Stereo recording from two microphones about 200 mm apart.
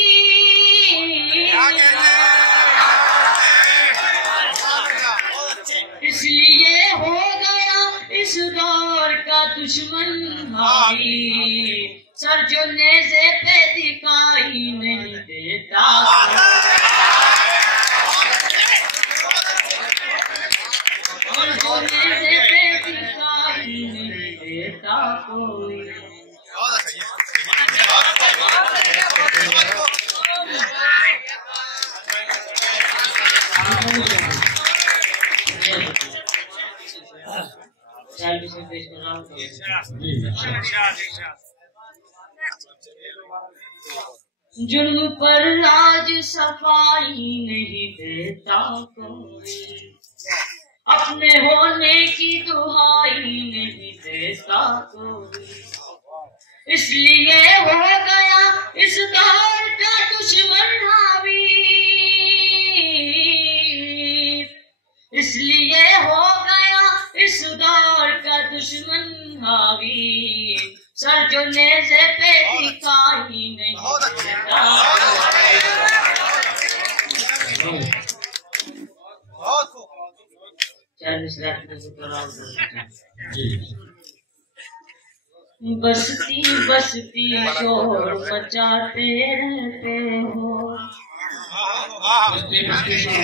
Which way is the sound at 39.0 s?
60° left (ahead or behind).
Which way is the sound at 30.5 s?
60° left (ahead or behind).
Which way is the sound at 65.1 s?
55° left (ahead or behind).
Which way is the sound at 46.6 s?
55° left (ahead or behind).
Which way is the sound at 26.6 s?
20° right (ahead or behind).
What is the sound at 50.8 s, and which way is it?
Speech, 55° left (ahead or behind).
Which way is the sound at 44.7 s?
55° left (ahead or behind).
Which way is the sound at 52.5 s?
55° left (ahead or behind).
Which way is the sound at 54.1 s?
55° left (ahead or behind).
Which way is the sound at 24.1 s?
55° left (ahead or behind).